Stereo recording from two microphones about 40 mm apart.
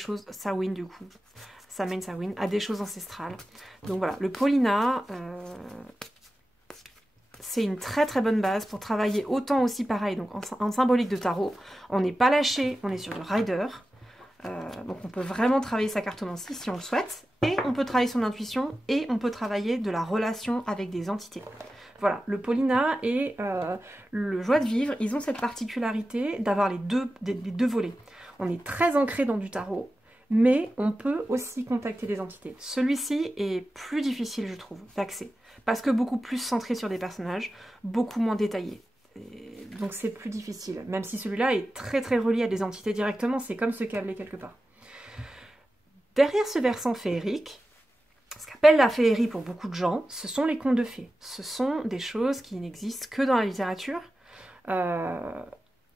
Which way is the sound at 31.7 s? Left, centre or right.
Right.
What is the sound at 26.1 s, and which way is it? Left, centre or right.
Speech, right.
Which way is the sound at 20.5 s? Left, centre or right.
Centre.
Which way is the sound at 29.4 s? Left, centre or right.
Right.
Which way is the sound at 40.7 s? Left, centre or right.
Right.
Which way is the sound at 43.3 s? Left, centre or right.
Right.